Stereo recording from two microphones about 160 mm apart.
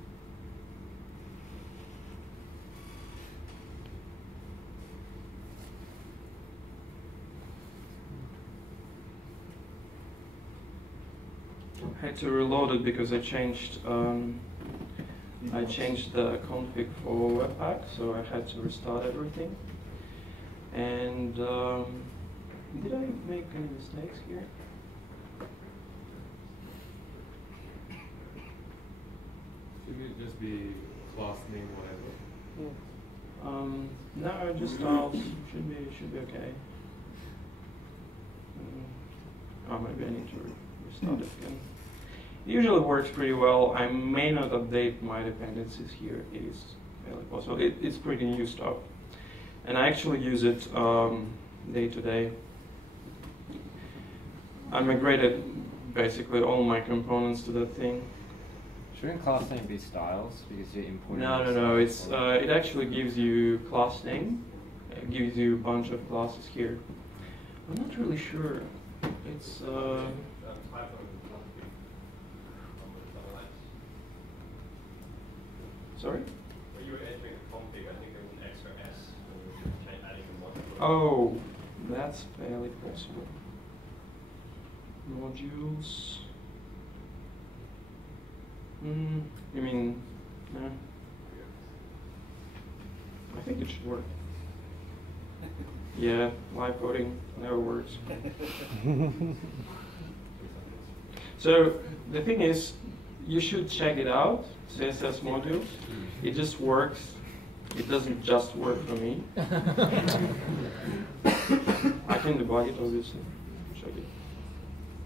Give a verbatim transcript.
I had to reload it because I changed um, I changed the config for Webpack, so I had to restart everything. And um, did I make any mistakes here? Should it just be class name whatever? Yeah. Um, no, just styles should be should be okay. Um, oh, maybe I need to re restart it again. It usually works pretty well. I may not update my dependencies here. It is fairly possible. It, it's pretty new stuff, and I actually use it um, day to day. I migrated basically all my components to that thing. Shouldn't class name be styles because you're importing? No, no, no. It's uh, it actually gives you class name. It gives you a bunch of classes here. I'm not really sure. It's. Uh, Sorry? When you were entering the config, I think there was an extra S when you were adding a module. Oh, that's fairly possible. Modules. Hmm, you mean, no? I think it should work. Yeah, live coding never works. So, the thing is, you should check it out, C S S modules. It just works. It doesn't just work for me. I can debug it, obviously. Check it.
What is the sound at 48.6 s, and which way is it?
Speech, 5° left (ahead or behind).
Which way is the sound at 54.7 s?
5° left (ahead or behind).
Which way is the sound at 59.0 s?
70° left (ahead or behind).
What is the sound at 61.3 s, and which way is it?
Speech, 5° left (ahead or behind).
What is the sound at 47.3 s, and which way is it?
Speech, 10° left (ahead or behind).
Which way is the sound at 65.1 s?
5° left (ahead or behind).